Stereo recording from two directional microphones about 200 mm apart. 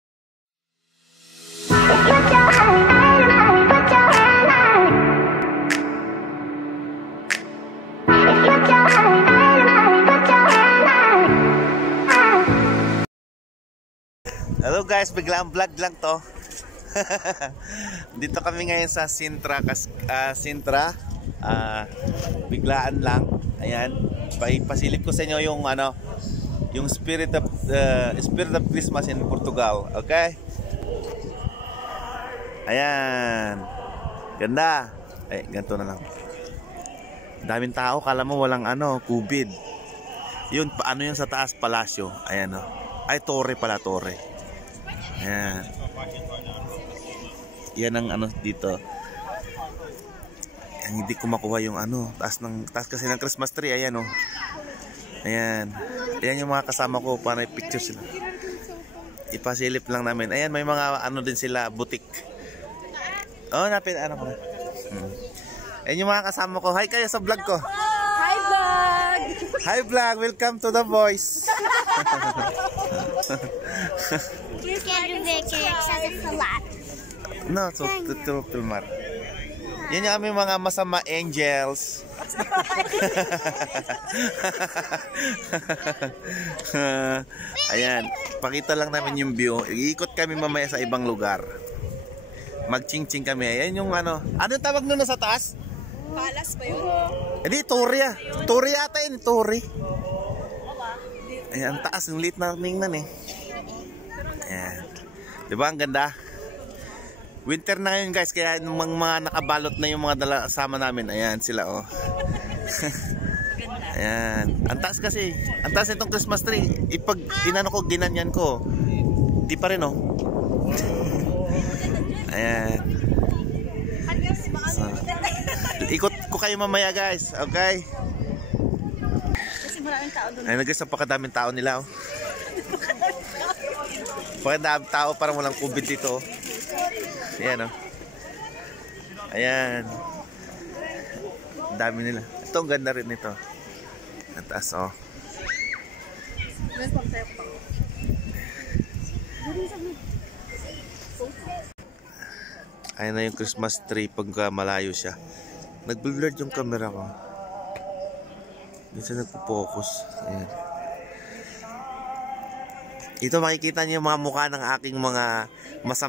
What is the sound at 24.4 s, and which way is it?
Speech, centre (ahead or behind).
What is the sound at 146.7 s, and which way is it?
Speech, 55° right (ahead or behind).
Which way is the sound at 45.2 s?
10° right (ahead or behind).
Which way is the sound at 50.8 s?
15° right (ahead or behind).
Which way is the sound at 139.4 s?
5° right (ahead or behind).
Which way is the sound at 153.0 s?
10° right (ahead or behind).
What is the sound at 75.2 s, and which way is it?
Speech, 5° left (ahead or behind).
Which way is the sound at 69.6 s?
10° right (ahead or behind).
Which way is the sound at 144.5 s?
15° right (ahead or behind).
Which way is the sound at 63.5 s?
10° right (ahead or behind).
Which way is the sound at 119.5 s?
Centre (ahead or behind).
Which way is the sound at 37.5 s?
5° right (ahead or behind).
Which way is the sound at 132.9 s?
45° left (ahead or behind).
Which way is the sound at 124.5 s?
15° left (ahead or behind).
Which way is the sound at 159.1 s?
10° right (ahead or behind).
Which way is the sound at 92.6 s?
10° right (ahead or behind).